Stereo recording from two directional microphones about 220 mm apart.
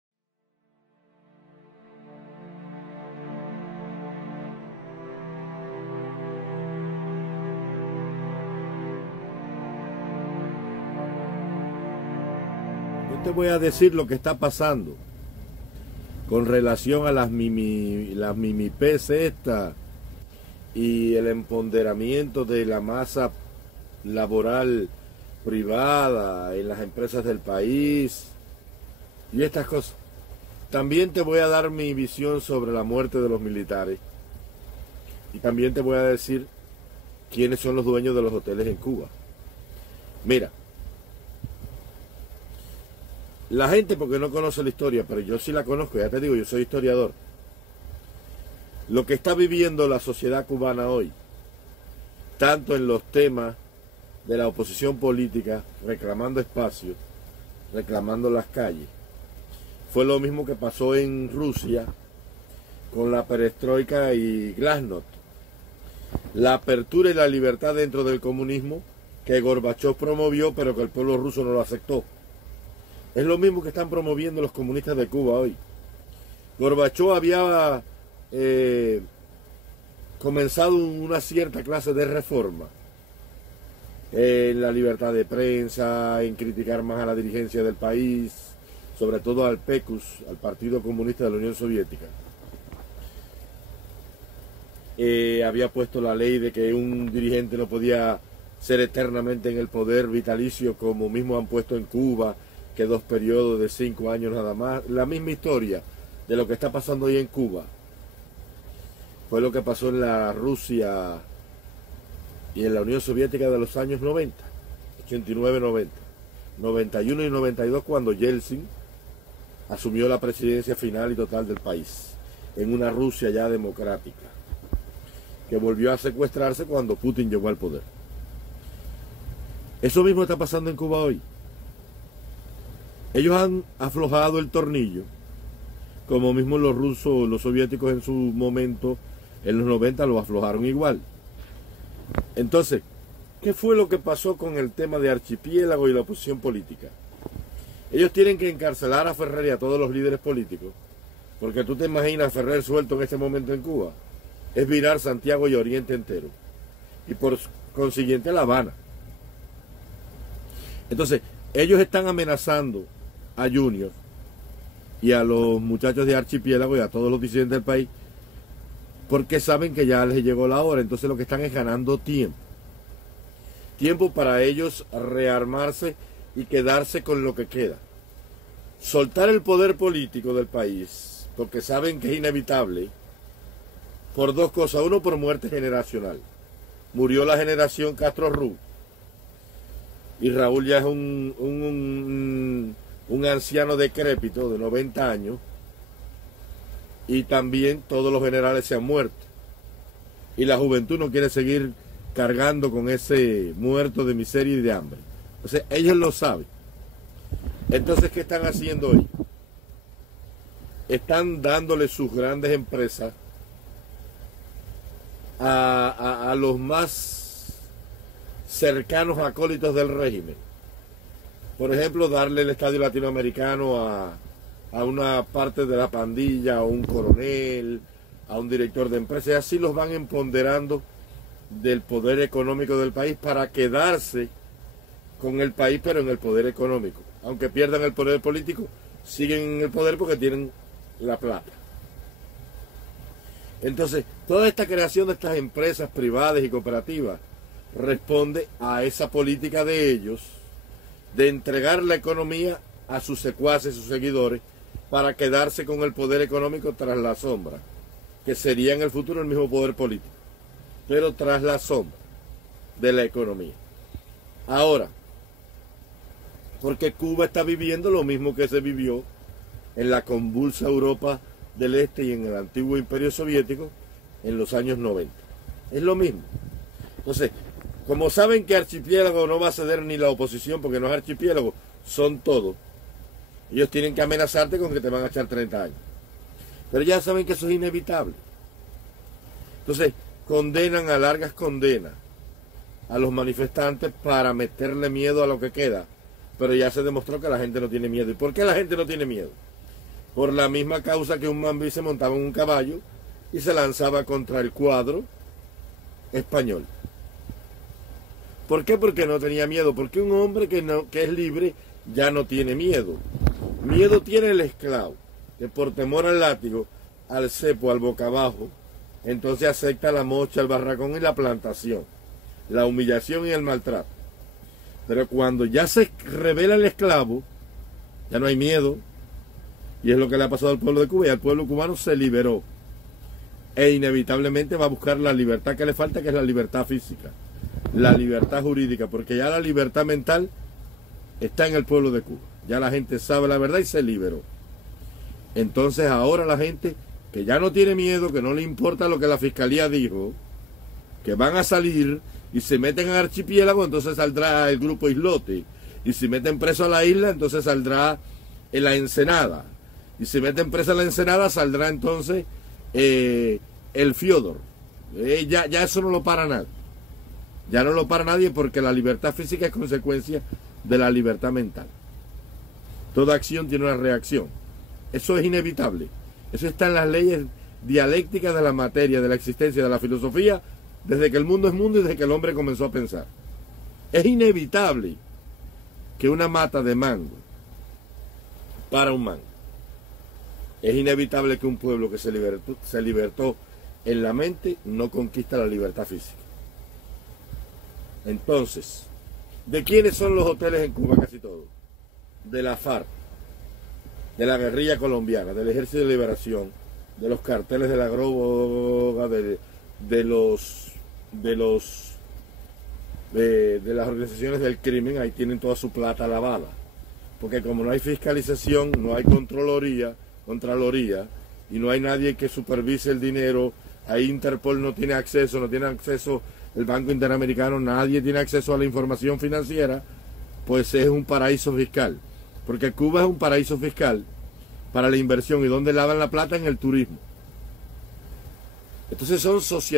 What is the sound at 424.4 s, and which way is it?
A man's voice, 10° left (ahead or behind).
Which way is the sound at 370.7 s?
15° left (ahead or behind).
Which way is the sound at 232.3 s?
30° left (ahead or behind).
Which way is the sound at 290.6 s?
15° left (ahead or behind).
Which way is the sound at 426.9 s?
15° left (ahead or behind).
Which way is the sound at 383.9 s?
15° left (ahead or behind).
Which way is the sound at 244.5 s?
20° left (ahead or behind).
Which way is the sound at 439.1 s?
10° left (ahead or behind).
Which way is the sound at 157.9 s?
15° left (ahead or behind).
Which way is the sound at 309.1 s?
15° left (ahead or behind).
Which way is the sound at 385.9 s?
15° left (ahead or behind).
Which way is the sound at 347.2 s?
15° left (ahead or behind).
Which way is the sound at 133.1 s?
15° left (ahead or behind).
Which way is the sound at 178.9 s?
20° left (ahead or behind).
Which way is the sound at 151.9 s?
15° left (ahead or behind).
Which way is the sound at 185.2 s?
15° left (ahead or behind).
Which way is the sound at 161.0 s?
15° left (ahead or behind).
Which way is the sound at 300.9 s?
15° left (ahead or behind).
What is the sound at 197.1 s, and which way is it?
A man's voice, 10° left (ahead or behind).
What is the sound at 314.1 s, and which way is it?
Speech, 15° left (ahead or behind).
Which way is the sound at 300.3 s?
15° left (ahead or behind).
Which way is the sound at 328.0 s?
15° left (ahead or behind).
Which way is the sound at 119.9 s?
15° left (ahead or behind).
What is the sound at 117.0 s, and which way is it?
A man's voice, 15° left (ahead or behind).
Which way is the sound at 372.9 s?
10° left (ahead or behind).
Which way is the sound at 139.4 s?
15° left (ahead or behind).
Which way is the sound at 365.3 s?
15° left (ahead or behind).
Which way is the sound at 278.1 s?
15° left (ahead or behind).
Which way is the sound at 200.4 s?
15° left (ahead or behind).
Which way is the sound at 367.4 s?
15° left (ahead or behind).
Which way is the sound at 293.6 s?
15° left (ahead or behind).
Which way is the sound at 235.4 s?
15° left (ahead or behind).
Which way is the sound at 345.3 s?
15° left (ahead or behind).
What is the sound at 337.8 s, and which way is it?
A man's voice, 15° left (ahead or behind).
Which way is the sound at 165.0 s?
15° left (ahead or behind).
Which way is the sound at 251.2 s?
15° left (ahead or behind).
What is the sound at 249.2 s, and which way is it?
Speech, 10° left (ahead or behind).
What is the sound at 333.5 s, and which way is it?
A man's voice, 15° left (ahead or behind).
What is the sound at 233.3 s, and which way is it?
Speech, 15° left (ahead or behind).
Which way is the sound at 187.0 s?
15° left (ahead or behind).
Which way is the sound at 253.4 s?
15° left (ahead or behind).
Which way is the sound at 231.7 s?
15° left (ahead or behind).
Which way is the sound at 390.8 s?
15° left (ahead or behind).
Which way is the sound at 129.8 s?
15° left (ahead or behind).